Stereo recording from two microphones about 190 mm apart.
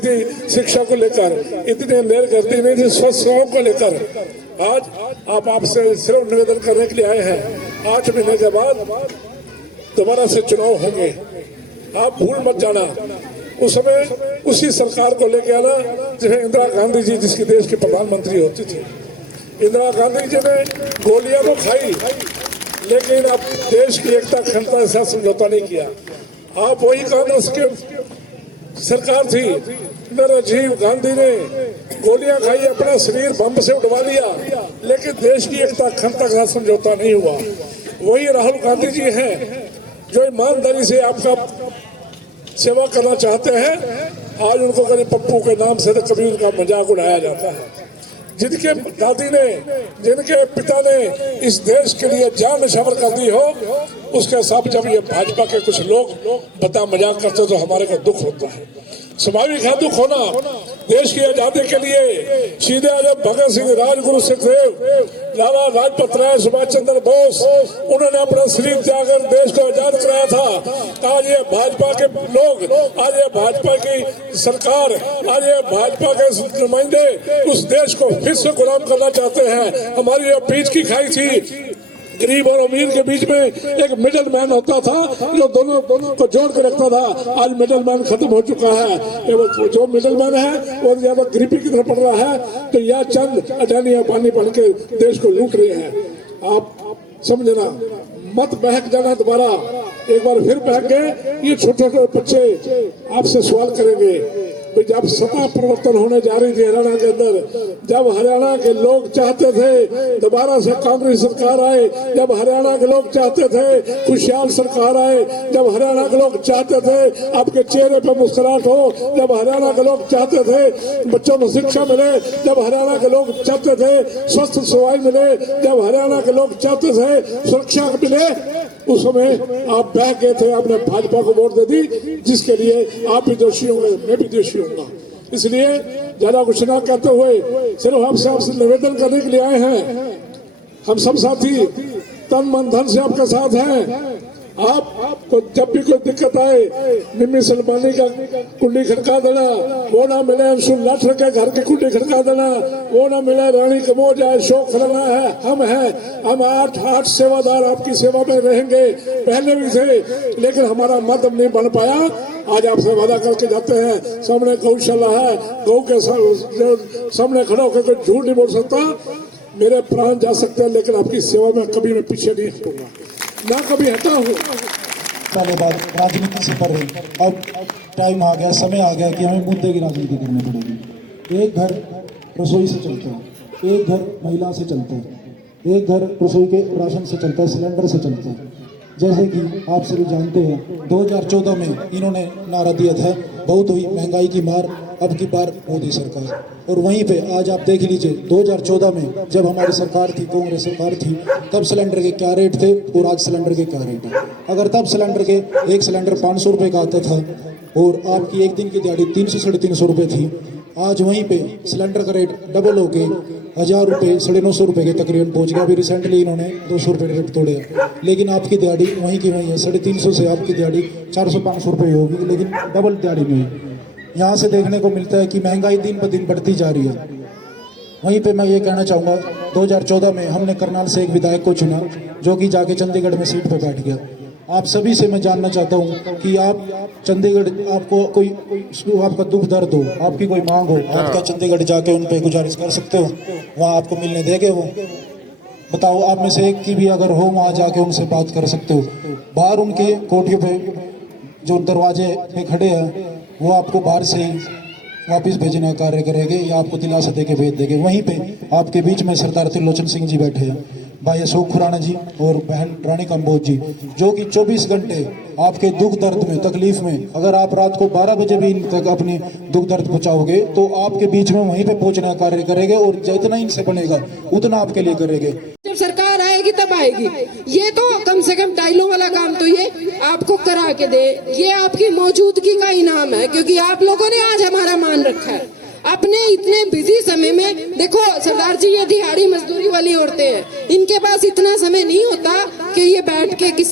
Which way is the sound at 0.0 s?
50° right (ahead or behind).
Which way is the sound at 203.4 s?
75° right (ahead or behind).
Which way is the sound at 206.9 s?
80° right.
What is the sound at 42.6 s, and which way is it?
Speech, 50° right (ahead or behind).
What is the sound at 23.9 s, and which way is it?
A man's voice, 55° right (ahead or behind).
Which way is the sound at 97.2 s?
55° right (ahead or behind).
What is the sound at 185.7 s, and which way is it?
A man's voice, 45° right (ahead or behind).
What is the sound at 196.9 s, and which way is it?
A man's voice, 75° right (ahead or behind).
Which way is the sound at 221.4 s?
45° right (ahead or behind).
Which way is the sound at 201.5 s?
80° right.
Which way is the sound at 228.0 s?
75° right (ahead or behind).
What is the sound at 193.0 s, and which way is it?
A man's voice, 40° right (ahead or behind).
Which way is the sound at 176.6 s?
40° right (ahead or behind).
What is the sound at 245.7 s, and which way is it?
A man's voice, 40° right (ahead or behind).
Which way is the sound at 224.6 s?
70° right (ahead or behind).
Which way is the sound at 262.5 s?
70° right (ahead or behind).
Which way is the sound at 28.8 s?
60° right (ahead or behind).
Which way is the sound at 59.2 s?
50° right (ahead or behind).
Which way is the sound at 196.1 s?
40° right (ahead or behind).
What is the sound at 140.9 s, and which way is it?
A man's voice, 50° right (ahead or behind).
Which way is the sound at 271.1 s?
70° right (ahead or behind).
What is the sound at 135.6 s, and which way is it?
A man's voice, 50° right (ahead or behind).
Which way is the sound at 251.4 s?
70° right (ahead or behind).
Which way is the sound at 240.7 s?
25° right (ahead or behind).